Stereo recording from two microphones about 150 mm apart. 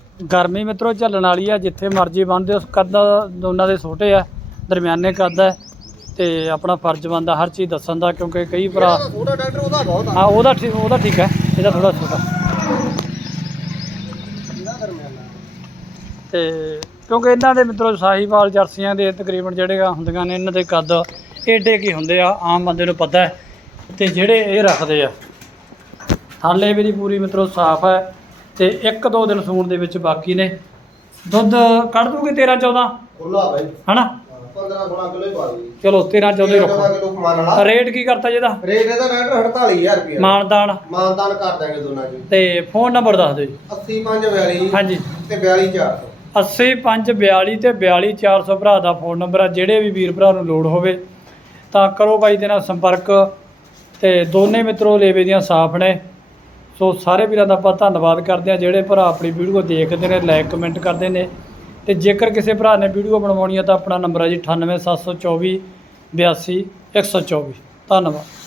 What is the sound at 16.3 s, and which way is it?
Speech, 5° right (ahead or behind).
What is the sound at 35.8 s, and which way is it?
A man's voice, 5° left (ahead or behind).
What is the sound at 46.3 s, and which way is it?
A man's voice, 5° left (ahead or behind).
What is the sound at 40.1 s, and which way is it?
A man's voice, 5° left (ahead or behind).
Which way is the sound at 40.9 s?
5° right (ahead or behind).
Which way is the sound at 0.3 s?
5° left (ahead or behind).